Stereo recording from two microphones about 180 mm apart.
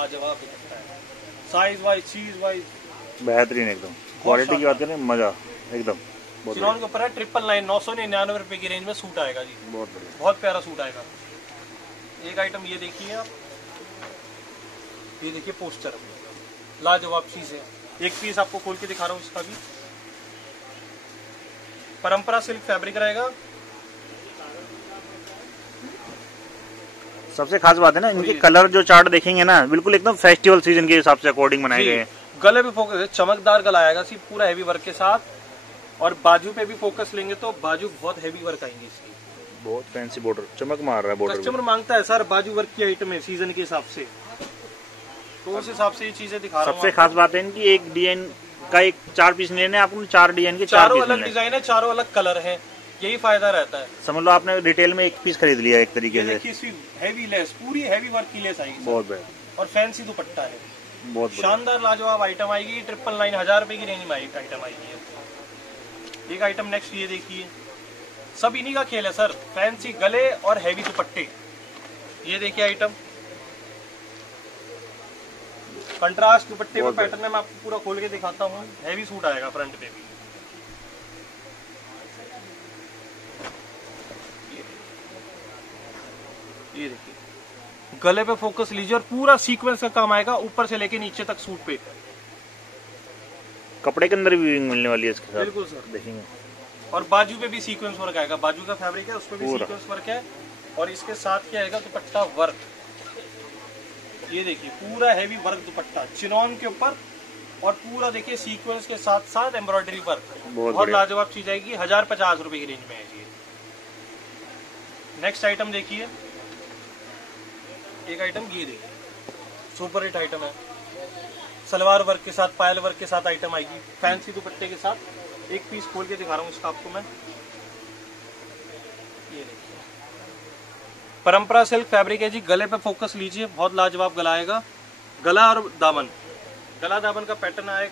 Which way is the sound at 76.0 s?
25° right (ahead or behind).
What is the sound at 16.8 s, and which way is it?
A man's voice, 20° right (ahead or behind).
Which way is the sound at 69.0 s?
Centre (ahead or behind).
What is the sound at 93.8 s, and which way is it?
Speech, 5° left (ahead or behind).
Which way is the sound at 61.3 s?
40° right (ahead or behind).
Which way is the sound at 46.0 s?
Centre (ahead or behind).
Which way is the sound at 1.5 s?
55° right (ahead or behind).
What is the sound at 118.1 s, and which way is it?
A man's voice, centre (ahead or behind).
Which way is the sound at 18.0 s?
5° right (ahead or behind).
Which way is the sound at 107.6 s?
40° right (ahead or behind).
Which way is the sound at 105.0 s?
45° right (ahead or behind).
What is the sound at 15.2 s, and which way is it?
A man's voice, 20° right (ahead or behind).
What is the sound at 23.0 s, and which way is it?
Speech, centre (ahead or behind).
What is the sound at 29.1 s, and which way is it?
A man's voice, 15° right (ahead or behind).